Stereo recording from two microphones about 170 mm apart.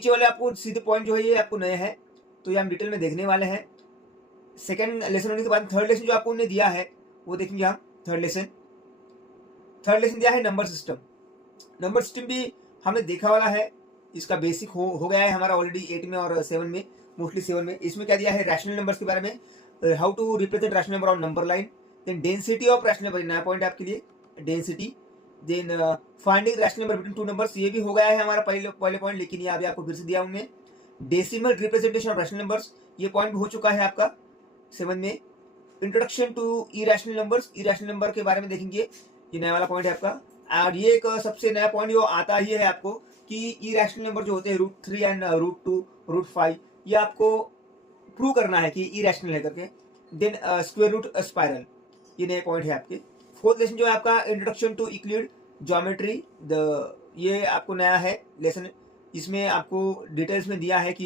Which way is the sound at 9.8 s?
30° left (ahead or behind).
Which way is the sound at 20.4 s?
35° left (ahead or behind).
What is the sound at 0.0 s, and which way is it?
Speech, 30° left (ahead or behind).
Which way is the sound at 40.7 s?
30° left (ahead or behind).